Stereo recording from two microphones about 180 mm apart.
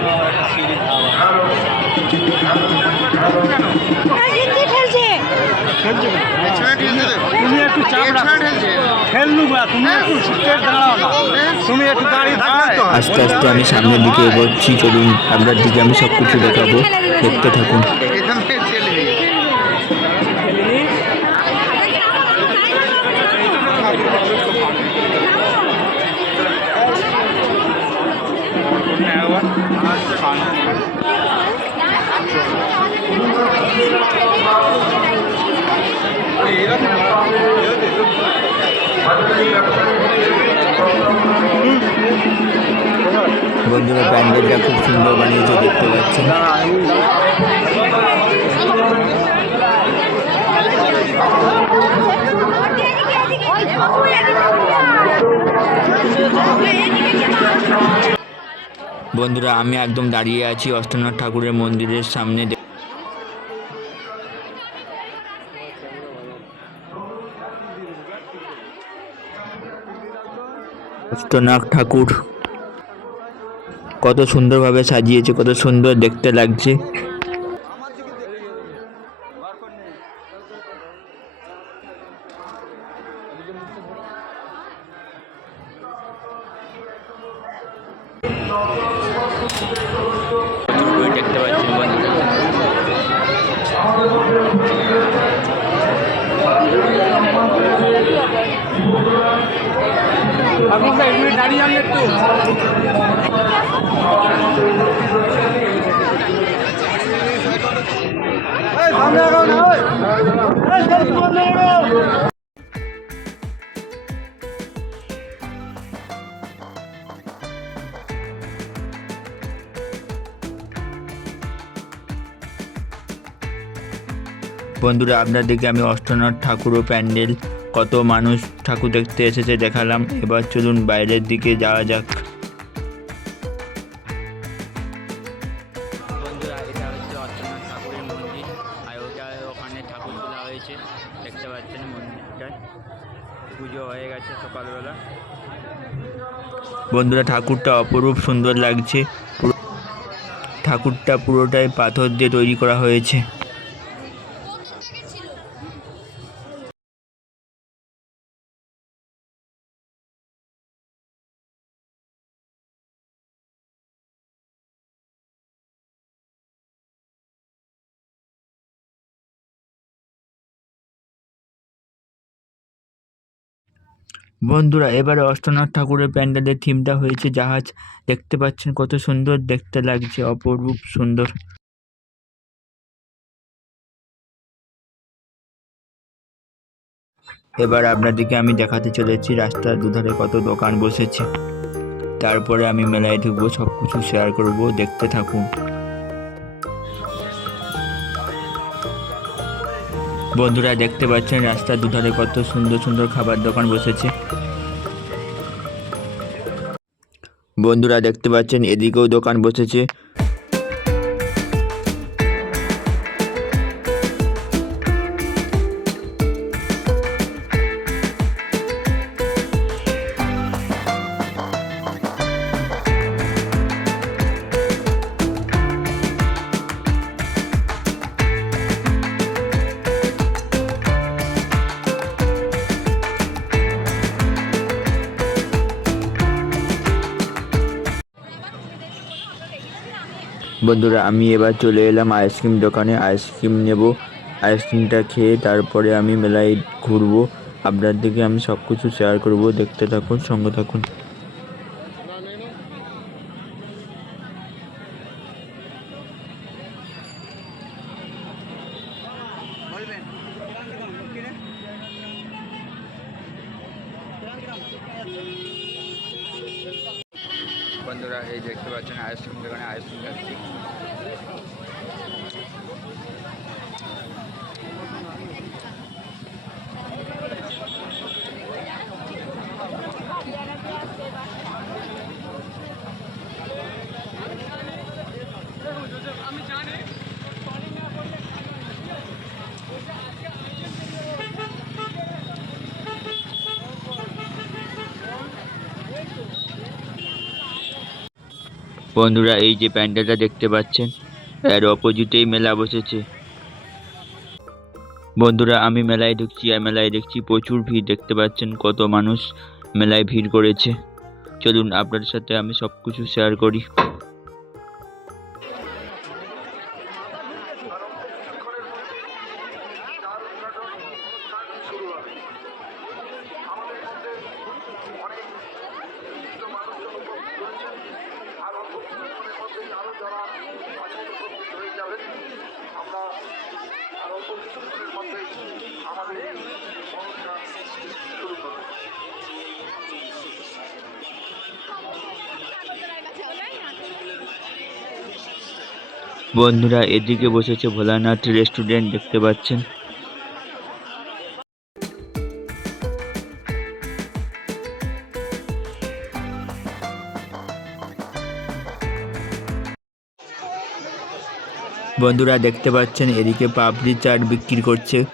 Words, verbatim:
তুমি একটু চাপ রাখো, খেললু না, তুমি একটু স্টেট দাঁড়াও না, তুমি একটু দাঁড়িয়ে থাকো। আস্তে আস্তে আমি সামনের দিকে এগোচ্ছি, চলুন আপনার দিকে আমি সব কিছু দেখাবো, দেখতে থাকুন। বন্ধুরা প্যান্ডেলটা খুব সুন্দর বানিয়েছে, দেখতে পাচ্ছেন। বন্ধুরা আমি একদম দাঁড়িয়ে আছি অষ্টনাথ ঠাকুরের মন্দিরের সামনে। অষ্টনাথ ঠাকুর কত সুন্দরভাবে সাজিয়েছে, কত সুন্দর দেখতে লাগছে। দেখতে পাচ্ছেন দাঁড়িয়ে আমি একটু বন্ধুরা আপনাদেরকে আমি অষ্টনাথ ঠাকুর ও প্যান্ডেল কত মানুষ ঠাকুর দেখতে এসেছে দেখালাম। এবার চলুন বাইরের দিকে যাওয়া যাক। বন্ধুরা এটা হচ্ছে অষ্টনাথ ঠাকুরের মন্দির, আর ওটা ওখানে ঠাকুর তোলা হয়েছে, দেখতে পাচ্ছেন মন্দিরটায় পুজো হয়ে গেছে সকালবেলা। বন্ধুরা ঠাকুরটা অপরূপ সুন্দর লাগছে, ঠাকুরটা পুরোটাই পাথর দিয়ে তৈরি করা হয়েছে। বন্ধুরা এবারে অষ্টনাথ ঠাকুরের প্যান্ডেলের থিমটা হয়েছে জাহাজ, দেখতে পাচ্ছেন কত সুন্দর দেখতে লাগছে, অপরূপ সুন্দর। এবার আপনাদেরকে আমি দেখাতে চলেছি রাস্তার দুধারে কত দোকান বসেছে। তারপরে আমি মেলায় ঢুকবো, সব কিছু শেয়ার করব, দেখতে থাকুন। বন্ধুরা দেখতে পাচ্ছেন রাস্তার দুধারে কত সুন্দর সুন্দর খাবার দোকান বসেছে। বন্ধুরা দেখতে পাচ্ছেন এদিকেও দোকান বসেছে। বন্ধুরা আমি এবার চলে এলাম আইসক্রিম দোকানে, আইসক্রিম নেব। আইসক্রিমটা খেয়ে তারপরে আমি মেলায় ঘুরবো, আপনাদেরকে আমি সব কিছু শেয়ার করব, দেখতে থাকুন, সঙ্গে থাকুন। বন্ধুরা এই দেখতে পাচ্ছেন আইসক্রিম দোকানে আইসক্রিম খাচ্ছি। বন্ধুরা এই যে প্যান্ডেলটা দেখতে পাচ্ছেন এর অপোজিটেই মেলা বসেছে। বন্ধুরা আমি মেলায় ঢুকছি আর মেলায় দেখছি প্রচুর ভিড়, দেখতে পাচ্ছেন কত মানুষ মেলায় ভিড় করেছে। চলুন আপনাদের সাথে আমি সব কিছু শেয়ার করি। বন্ধুরা এদিকে বসেছে ভোলানাথ রেস্টুরেন্ট, দেখতে পাচ্ছেন। বন্ধুরা দেখতে পাচ্ছেন এদিকে পাপড়ি চাট বিক্রি করছে।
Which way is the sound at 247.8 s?
30° left (ahead or behind).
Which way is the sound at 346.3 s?
Centre (ahead or behind).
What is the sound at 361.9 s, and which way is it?
Speech, 35° left (ahead or behind).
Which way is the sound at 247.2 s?
30° left (ahead or behind).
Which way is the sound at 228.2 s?
Centre (ahead or behind).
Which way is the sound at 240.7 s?
25° left (ahead or behind).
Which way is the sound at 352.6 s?
Centre (ahead or behind).